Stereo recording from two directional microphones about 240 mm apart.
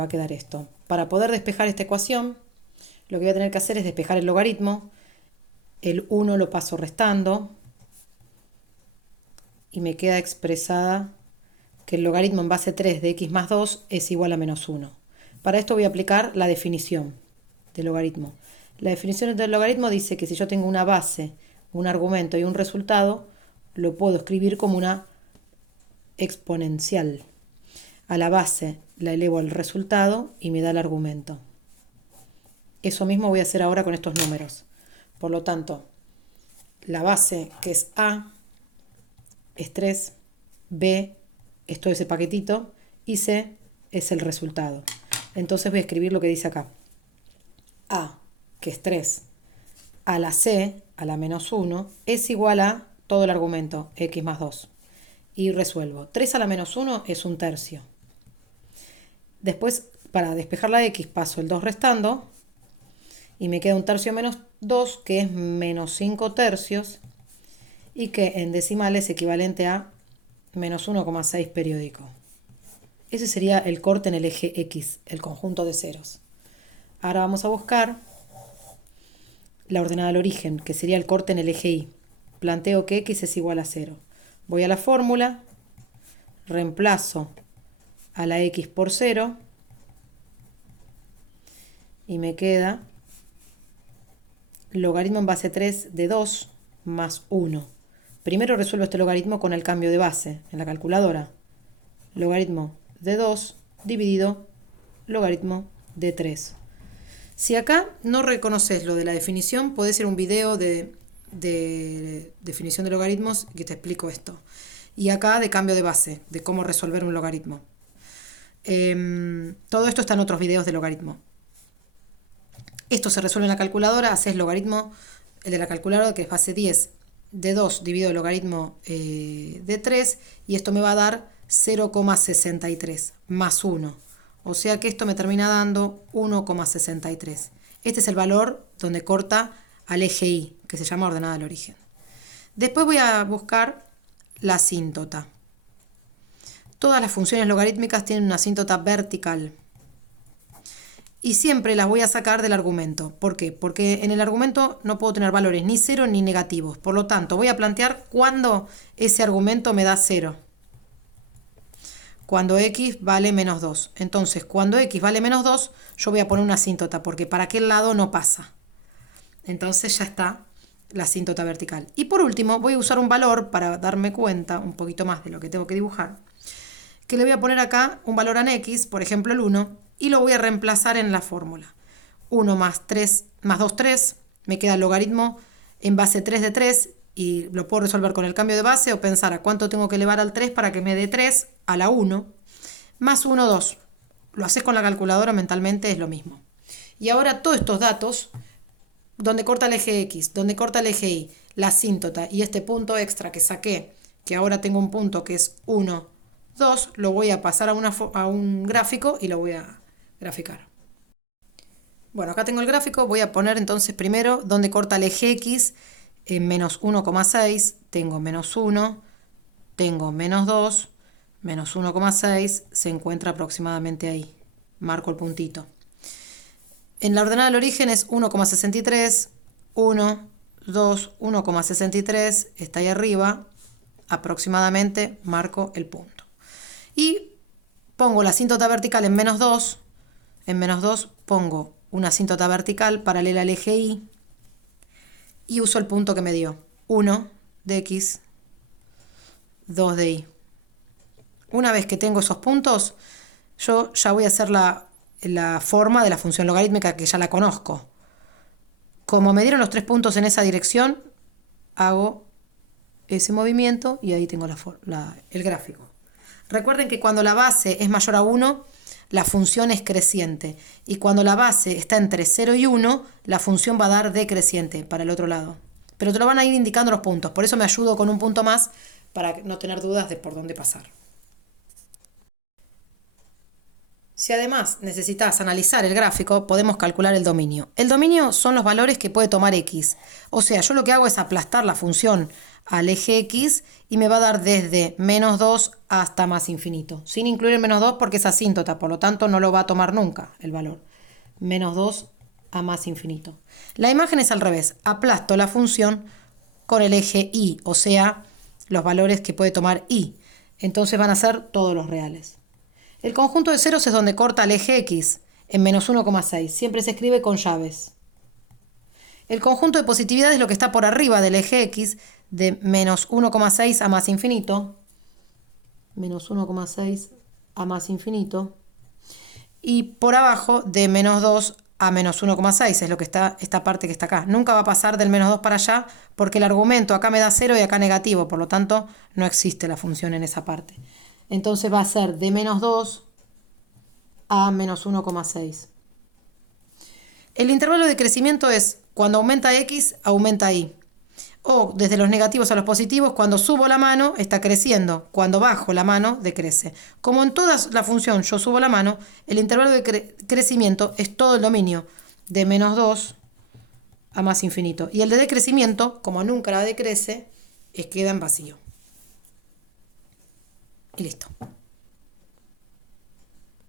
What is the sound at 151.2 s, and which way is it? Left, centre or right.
A woman's voice, right.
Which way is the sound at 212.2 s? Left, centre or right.
Right.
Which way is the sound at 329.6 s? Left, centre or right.
Right.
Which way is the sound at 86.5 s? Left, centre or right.
Right.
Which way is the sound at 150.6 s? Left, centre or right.
Right.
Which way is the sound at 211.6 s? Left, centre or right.
Right.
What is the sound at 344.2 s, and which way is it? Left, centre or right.
A woman's voice, centre.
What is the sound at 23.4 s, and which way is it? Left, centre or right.
Speech, right.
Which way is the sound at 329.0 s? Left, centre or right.
Centre.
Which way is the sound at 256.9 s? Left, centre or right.
Right.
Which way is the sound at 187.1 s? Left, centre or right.
Right.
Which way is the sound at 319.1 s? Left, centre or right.
Right.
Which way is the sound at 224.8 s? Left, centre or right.
Right.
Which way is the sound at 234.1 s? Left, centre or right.
Right.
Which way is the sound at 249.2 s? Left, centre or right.
Right.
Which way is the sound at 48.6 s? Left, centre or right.
Right.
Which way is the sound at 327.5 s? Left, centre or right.
Centre.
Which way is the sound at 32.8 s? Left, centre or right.
Right.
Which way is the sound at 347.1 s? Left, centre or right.
Right.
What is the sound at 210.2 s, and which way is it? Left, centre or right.
Speech, right.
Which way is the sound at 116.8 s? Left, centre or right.
Right.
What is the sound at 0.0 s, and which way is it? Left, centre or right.
A woman's voice, right.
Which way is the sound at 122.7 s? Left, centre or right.
Right.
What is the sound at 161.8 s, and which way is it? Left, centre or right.
Speech, right.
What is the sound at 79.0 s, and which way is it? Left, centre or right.
Speech, right.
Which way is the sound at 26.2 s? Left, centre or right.
Right.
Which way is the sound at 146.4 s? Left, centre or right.
Right.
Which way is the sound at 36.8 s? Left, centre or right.
Right.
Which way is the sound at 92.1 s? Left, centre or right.
Right.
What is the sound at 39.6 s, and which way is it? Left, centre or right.
Speech, right.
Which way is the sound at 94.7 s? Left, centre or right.
Right.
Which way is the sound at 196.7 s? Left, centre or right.
Right.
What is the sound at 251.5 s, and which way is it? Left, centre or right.
Speech, right.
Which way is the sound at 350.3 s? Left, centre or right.
Right.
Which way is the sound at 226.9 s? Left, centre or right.
Right.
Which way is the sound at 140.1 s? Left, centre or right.
Right.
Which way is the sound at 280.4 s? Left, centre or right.
Right.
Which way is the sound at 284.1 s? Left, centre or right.
Right.